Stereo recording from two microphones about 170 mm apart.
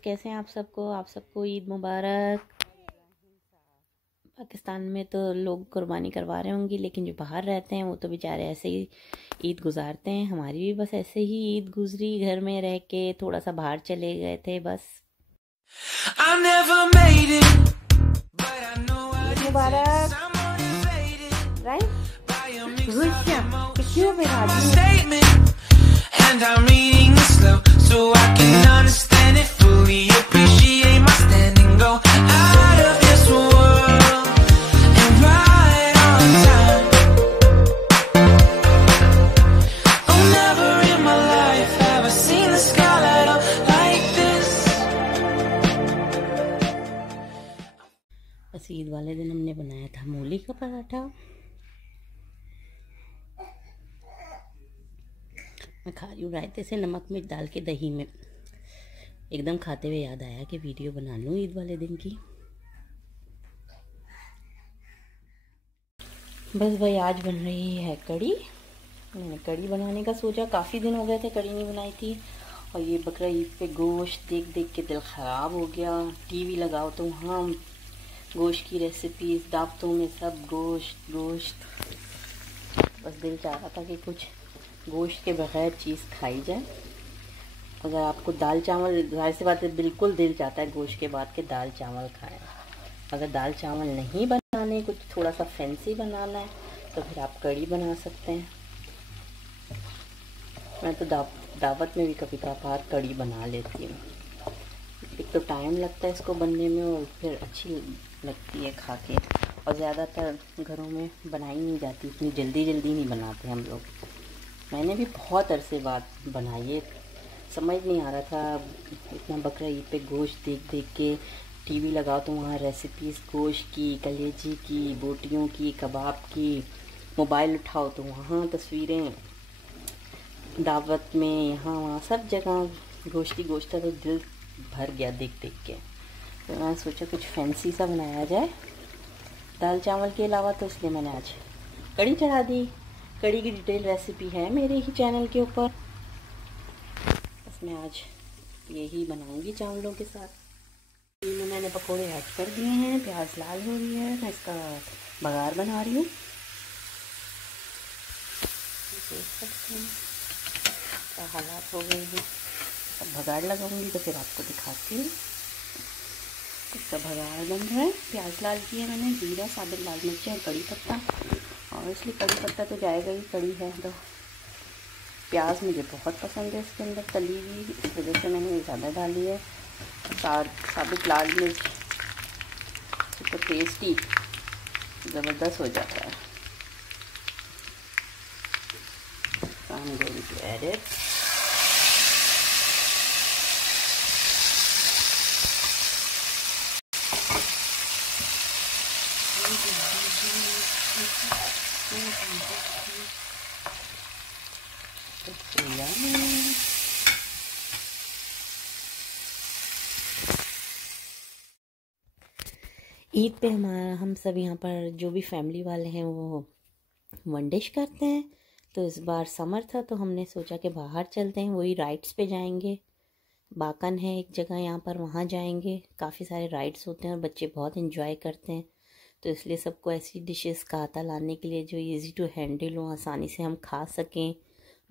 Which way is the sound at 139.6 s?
25° right (ahead or behind).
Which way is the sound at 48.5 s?
Centre (ahead or behind).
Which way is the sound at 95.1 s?
5° right (ahead or behind).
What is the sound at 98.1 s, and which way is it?
Speech, centre (ahead or behind).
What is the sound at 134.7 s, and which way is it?
Speech, 15° right (ahead or behind).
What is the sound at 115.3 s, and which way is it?
Speech, 25° right (ahead or behind).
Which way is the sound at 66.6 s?
5° left (ahead or behind).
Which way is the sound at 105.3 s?
15° right (ahead or behind).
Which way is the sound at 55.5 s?
5° right (ahead or behind).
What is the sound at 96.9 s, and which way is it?
Speech, 10° right (ahead or behind).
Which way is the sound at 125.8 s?
15° right (ahead or behind).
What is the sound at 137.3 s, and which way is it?
Speech, 10° right (ahead or behind).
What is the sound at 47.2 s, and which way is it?
Music, centre (ahead or behind).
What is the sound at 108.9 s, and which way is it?
Speech, 5° right (ahead or behind).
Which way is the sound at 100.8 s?
15° right (ahead or behind).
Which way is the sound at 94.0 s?
5° right (ahead or behind).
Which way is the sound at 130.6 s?
15° right (ahead or behind).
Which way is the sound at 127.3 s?
15° right (ahead or behind).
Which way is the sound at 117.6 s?
20° right (ahead or behind).